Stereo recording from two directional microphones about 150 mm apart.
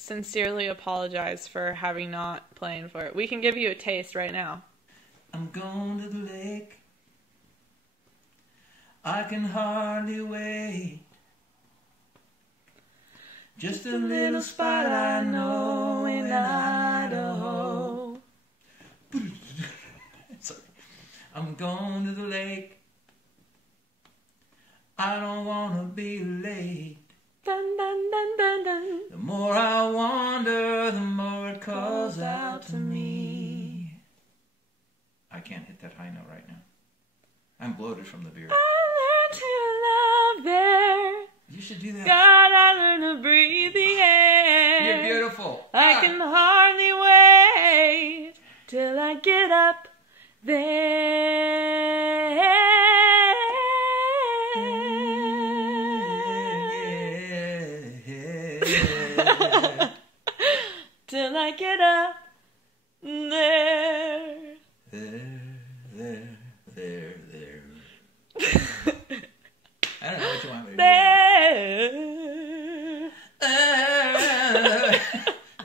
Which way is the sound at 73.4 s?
20° left (ahead or behind).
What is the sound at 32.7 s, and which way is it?
Music, 15° right (ahead or behind).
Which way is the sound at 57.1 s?
10° left (ahead or behind).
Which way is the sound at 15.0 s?
15° right (ahead or behind).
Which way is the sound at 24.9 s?
10° left (ahead or behind).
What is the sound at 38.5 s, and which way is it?
Female singing, 20° right (ahead or behind).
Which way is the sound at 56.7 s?
10° right (ahead or behind).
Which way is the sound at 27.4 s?
15° right (ahead or behind).